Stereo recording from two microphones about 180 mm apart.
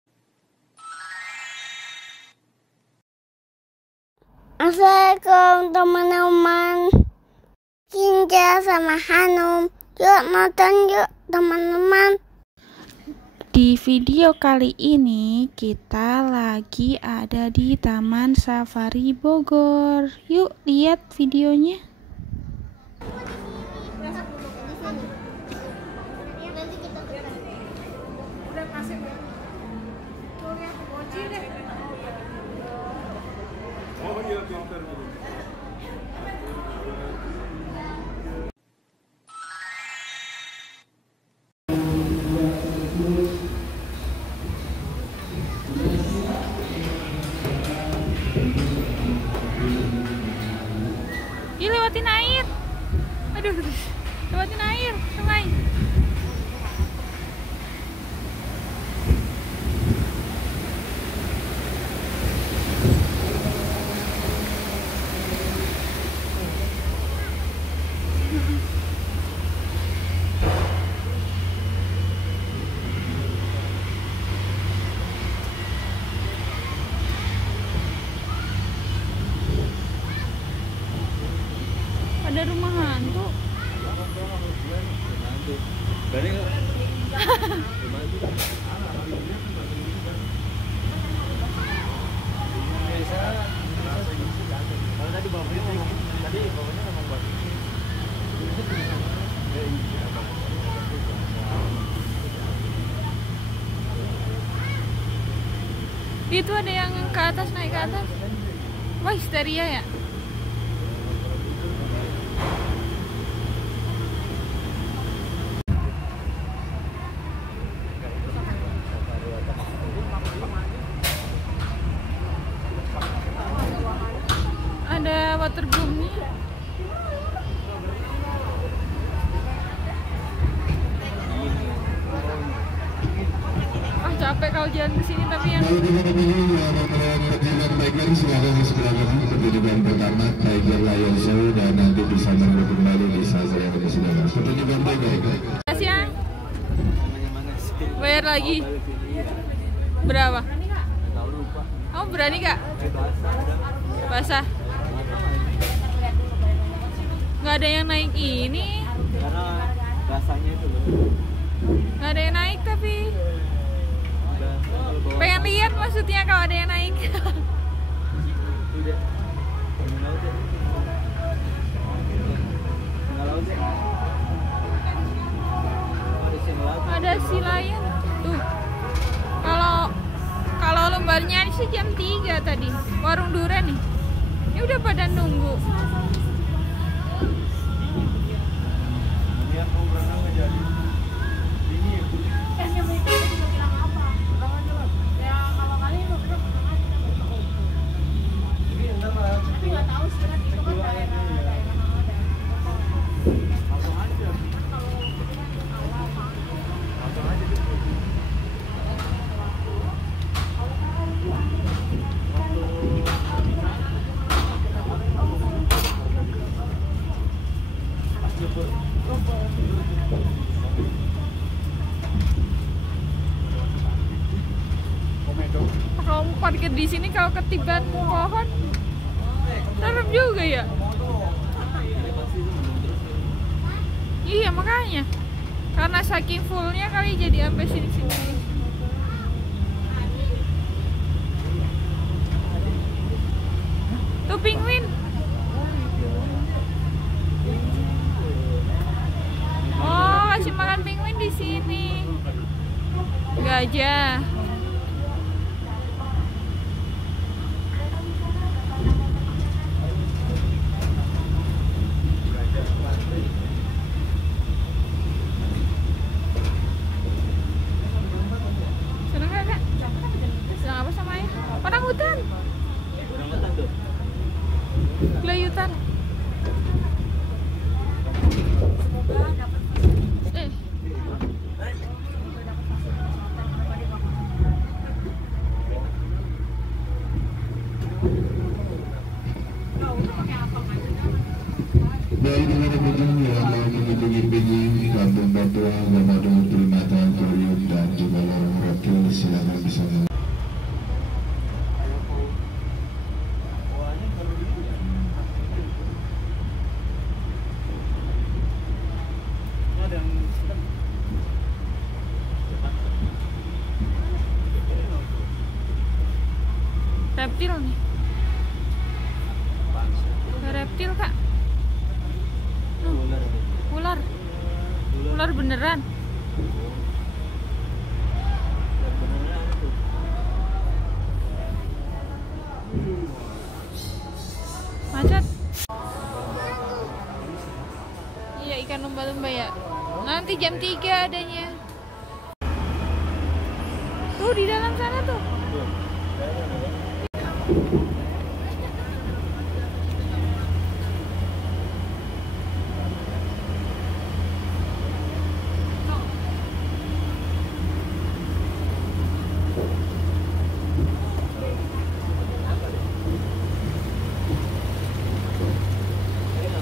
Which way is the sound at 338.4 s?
5° right (ahead or behind).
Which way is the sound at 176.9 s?
Centre (ahead or behind).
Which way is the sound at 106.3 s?
Centre (ahead or behind).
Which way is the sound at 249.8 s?
5° left (ahead or behind).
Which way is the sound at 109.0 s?
5° left (ahead or behind).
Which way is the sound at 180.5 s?
Centre (ahead or behind).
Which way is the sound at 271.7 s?
5° right (ahead or behind).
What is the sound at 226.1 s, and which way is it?
Vehicle, centre (ahead or behind).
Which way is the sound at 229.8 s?
Centre (ahead or behind).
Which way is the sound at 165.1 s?
Centre (ahead or behind).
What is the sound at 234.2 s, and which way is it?
Speech, centre (ahead or behind).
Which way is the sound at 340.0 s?
5° right (ahead or behind).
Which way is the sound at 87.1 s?
5° right (ahead or behind).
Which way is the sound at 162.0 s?
5° left (ahead or behind).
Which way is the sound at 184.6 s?
Centre (ahead or behind).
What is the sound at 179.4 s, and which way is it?
Sheep, centre (ahead or behind).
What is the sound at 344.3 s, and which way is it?
Speech, 10° left (ahead or behind).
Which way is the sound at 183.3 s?
Centre (ahead or behind).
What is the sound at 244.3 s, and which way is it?
Speech, 5° left (ahead or behind).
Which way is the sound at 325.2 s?
5° left (ahead or behind).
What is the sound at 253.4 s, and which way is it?
Speech, 5° left (ahead or behind).